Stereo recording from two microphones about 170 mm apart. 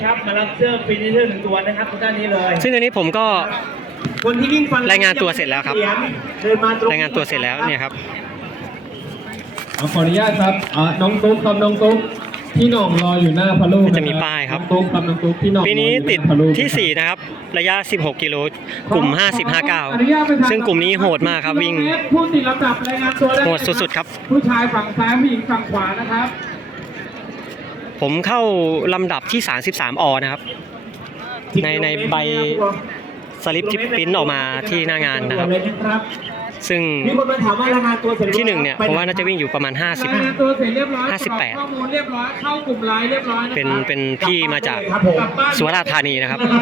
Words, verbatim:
ครับมารับเสื้อฟินิเชอร์หนึ่งตัวนะครับด้านนี้เลยซึ่งอันนี้ผมก็คนที่วิ่งฟันรายงานตัวเสร็จแล้วครับรายงานตัวเสร็จแล้วเนี่ยครับขออนุญาตครับน้องตุ๊กครับน้องตุ๊กพี่หน่องรออยู่หน้าพะโล้จะมีป้ายครับตุ๊กครับน้องตุ๊กพี่หน่องปีนี้ติดที่สี่นะครับระยะสิบหกกิโลกลุ่มห้าสิบ ห้าสิบเก้าซึ่งกลุ่มนี้โหดมากครับวิ่งผู้ติดลำดับรายงานตัวโหดสุดๆครับผู้ชายฝั่งซ้ายผู้หญิงฝั่งขวานะครับผมเข้าลำดับที่สามสิบสามอนะครับในในใบสลิปที่ปริ้นออกมาที่หน้างานนะครับซึ่งที่หนึ่งเนี่ยเพราะว่าน่าจะวิ่งอยู่ประมาณห้าสิบ ห้าสิบแปดเป็นเป็นพี่มาจากสุราษฎร์ธานีนะครับ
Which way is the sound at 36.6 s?
10° left (ahead or behind).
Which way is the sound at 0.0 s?
50° right (ahead or behind).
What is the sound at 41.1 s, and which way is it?
Speech, 20° left (ahead or behind).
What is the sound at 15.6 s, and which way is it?
Speech, 5° left (ahead or behind).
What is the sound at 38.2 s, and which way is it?
Speech, 20° left (ahead or behind).